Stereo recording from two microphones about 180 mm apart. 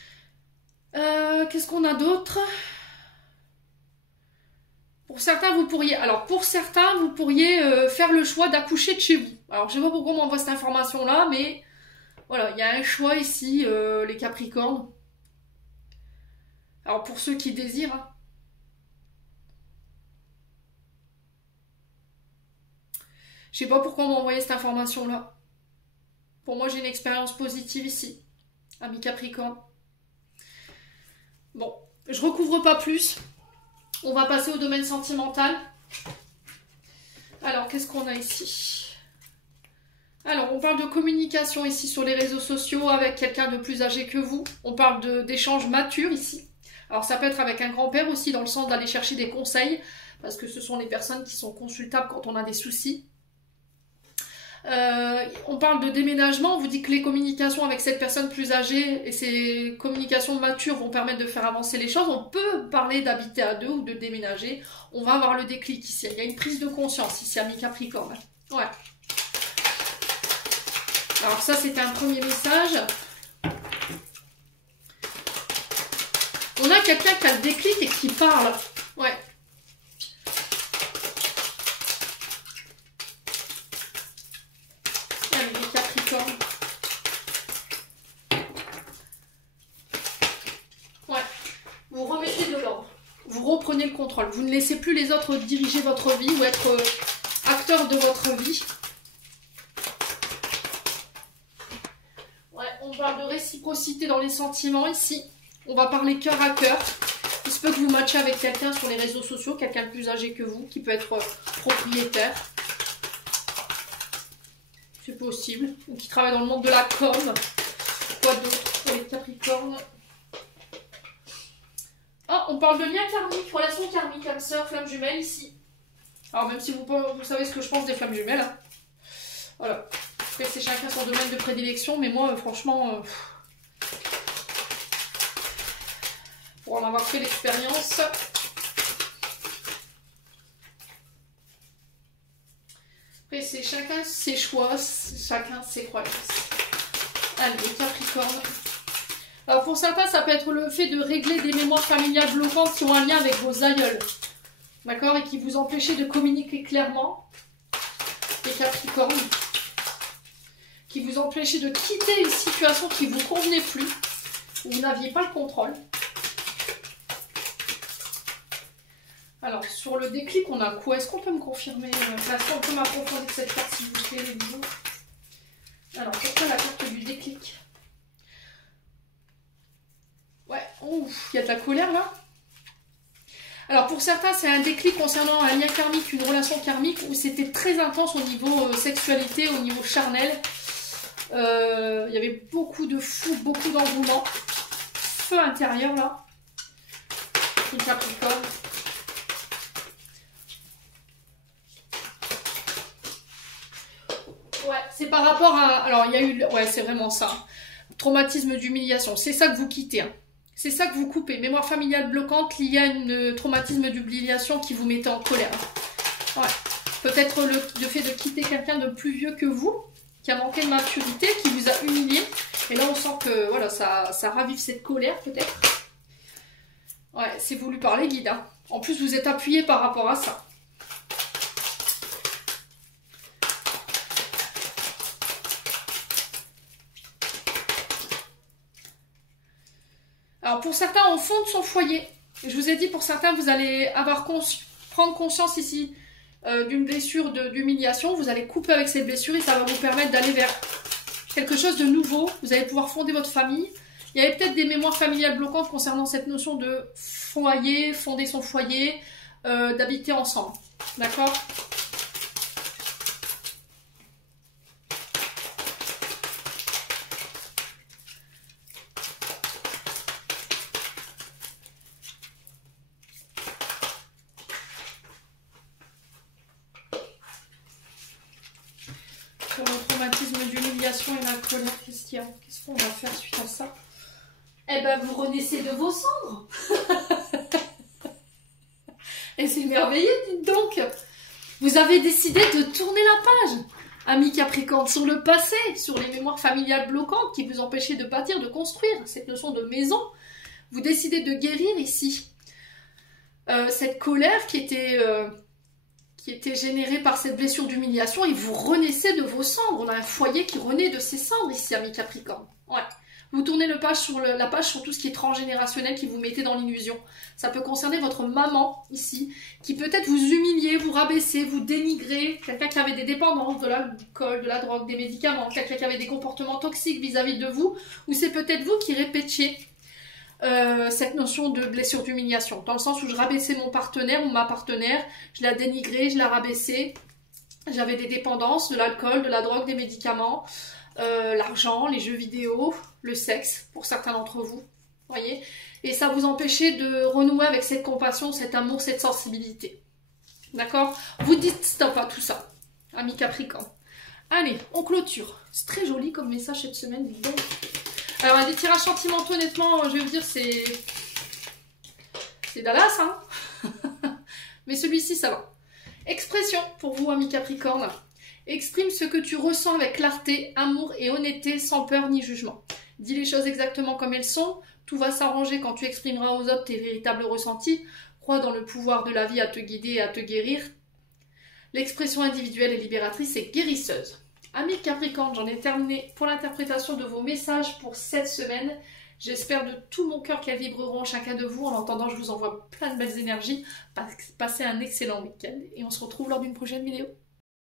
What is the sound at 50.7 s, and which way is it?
Speech, 75° left (ahead or behind).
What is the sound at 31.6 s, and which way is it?
Speech, 55° left (ahead or behind).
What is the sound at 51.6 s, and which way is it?
Speech, 60° left (ahead or behind).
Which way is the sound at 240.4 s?
55° left (ahead or behind).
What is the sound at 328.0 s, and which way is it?
Speech, 60° left (ahead or behind).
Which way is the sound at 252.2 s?
55° left (ahead or behind).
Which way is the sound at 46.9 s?
60° left (ahead or behind).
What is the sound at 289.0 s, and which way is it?
A woman's voice, 45° left (ahead or behind).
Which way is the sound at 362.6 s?
60° left (ahead or behind).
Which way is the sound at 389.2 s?
60° left (ahead or behind).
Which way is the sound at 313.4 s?
55° left (ahead or behind).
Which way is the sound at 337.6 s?
55° left (ahead or behind).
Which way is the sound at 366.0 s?
60° left (ahead or behind).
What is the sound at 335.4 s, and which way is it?
Speech, 55° left (ahead or behind).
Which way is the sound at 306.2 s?
55° left (ahead or behind).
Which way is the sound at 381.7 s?
60° left (ahead or behind).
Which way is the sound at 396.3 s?
55° left (ahead or behind).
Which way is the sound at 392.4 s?
60° left (ahead or behind).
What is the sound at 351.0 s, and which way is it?
A woman's voice, 60° left (ahead or behind).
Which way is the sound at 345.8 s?
55° left (ahead or behind).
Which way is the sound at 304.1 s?
55° left (ahead or behind).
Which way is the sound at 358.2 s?
60° left (ahead or behind).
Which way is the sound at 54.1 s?
60° left (ahead or behind).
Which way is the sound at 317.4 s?
60° left (ahead or behind).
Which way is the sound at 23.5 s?
55° left (ahead or behind).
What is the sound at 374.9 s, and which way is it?
A woman's voice, 55° left (ahead or behind).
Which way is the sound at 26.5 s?
60° left (ahead or behind).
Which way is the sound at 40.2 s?
60° left (ahead or behind).